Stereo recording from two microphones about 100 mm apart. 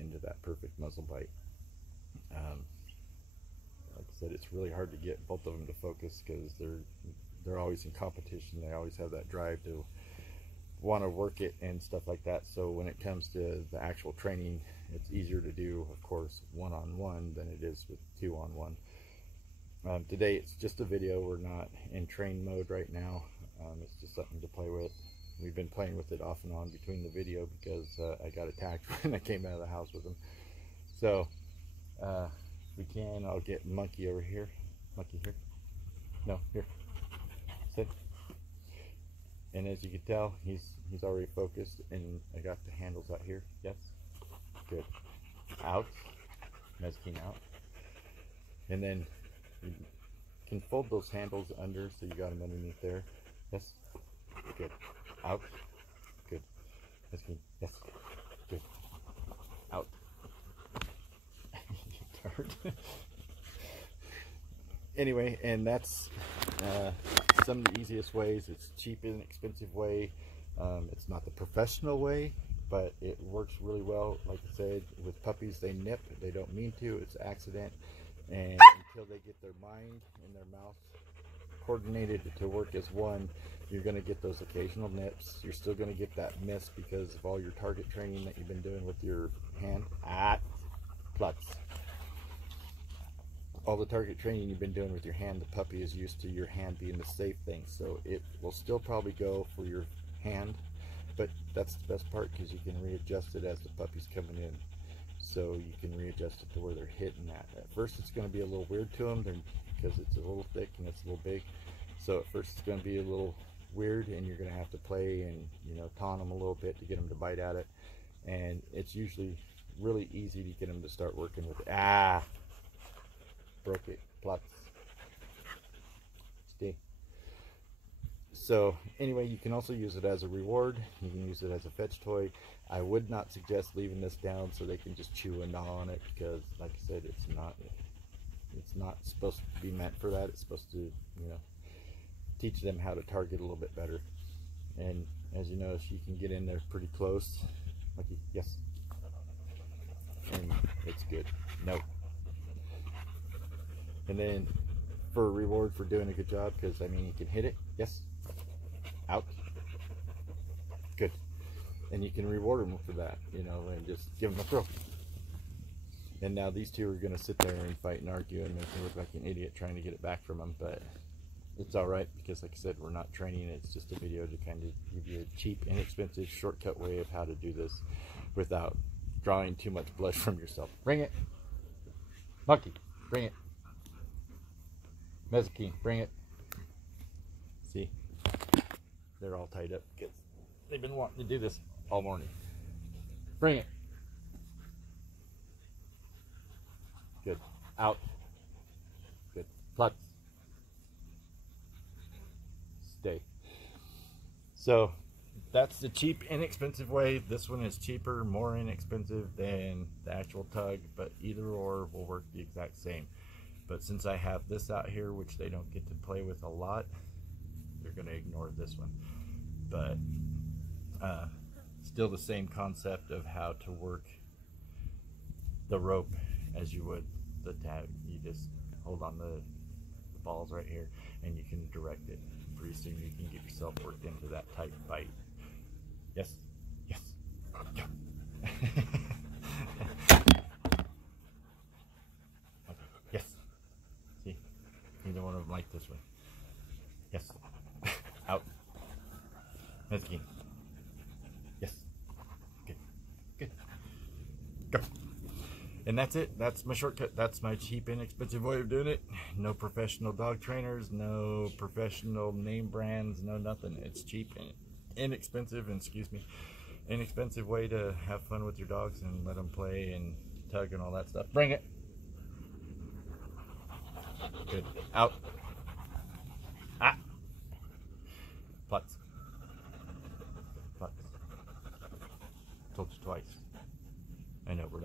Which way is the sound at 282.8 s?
5° right (ahead or behind).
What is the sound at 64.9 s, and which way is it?
Speech, 20° right (ahead or behind).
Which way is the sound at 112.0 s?
25° right (ahead or behind).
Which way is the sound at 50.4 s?
25° right (ahead or behind).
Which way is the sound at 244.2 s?
5° right (ahead or behind).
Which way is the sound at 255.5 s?
10° right (ahead or behind).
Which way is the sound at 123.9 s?
25° right (ahead or behind).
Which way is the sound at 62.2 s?
Centre (ahead or behind).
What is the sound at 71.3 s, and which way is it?
Speech, 35° right (ahead or behind).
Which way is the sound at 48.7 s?
25° right (ahead or behind).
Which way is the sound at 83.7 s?
30° right (ahead or behind).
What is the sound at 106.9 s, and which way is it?
Speech, 35° right (ahead or behind).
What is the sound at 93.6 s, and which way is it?
Speech, 30° right (ahead or behind).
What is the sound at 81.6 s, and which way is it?
Speech, 25° right (ahead or behind).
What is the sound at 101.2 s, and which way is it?
Speech, 30° right (ahead or behind).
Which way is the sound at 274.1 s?
70° left (ahead or behind).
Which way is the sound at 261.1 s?
Centre (ahead or behind).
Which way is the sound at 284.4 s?
5° right (ahead or behind).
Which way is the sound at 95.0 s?
35° right (ahead or behind).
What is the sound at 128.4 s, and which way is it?
Speech, 30° right (ahead or behind).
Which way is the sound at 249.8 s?
15° right (ahead or behind).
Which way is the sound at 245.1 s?
5° right (ahead or behind).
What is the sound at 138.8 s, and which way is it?
Speech, 30° right (ahead or behind).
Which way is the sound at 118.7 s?
35° right (ahead or behind).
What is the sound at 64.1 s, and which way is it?
Dog, 20° right (ahead or behind).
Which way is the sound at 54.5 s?
5° right (ahead or behind).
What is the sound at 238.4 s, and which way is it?
Dog, 5° right (ahead or behind).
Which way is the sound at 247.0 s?
10° right (ahead or behind).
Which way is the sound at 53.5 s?
20° right (ahead or behind).